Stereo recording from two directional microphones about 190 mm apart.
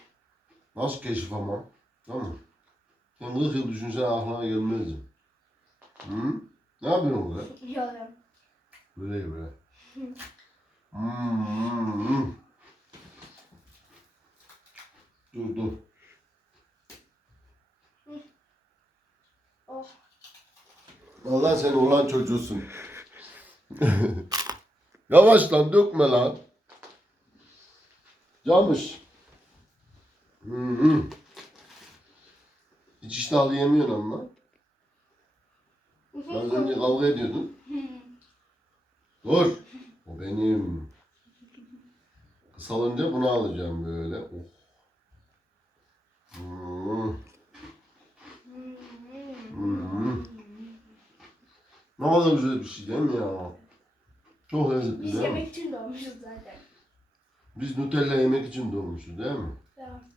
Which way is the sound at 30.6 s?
5° right (ahead or behind).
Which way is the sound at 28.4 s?
Centre (ahead or behind).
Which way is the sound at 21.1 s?
15° right (ahead or behind).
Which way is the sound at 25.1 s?
10° right (ahead or behind).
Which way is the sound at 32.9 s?
5° right (ahead or behind).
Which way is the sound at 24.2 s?
20° right (ahead or behind).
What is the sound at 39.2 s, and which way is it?
Speech, 5° right (ahead or behind).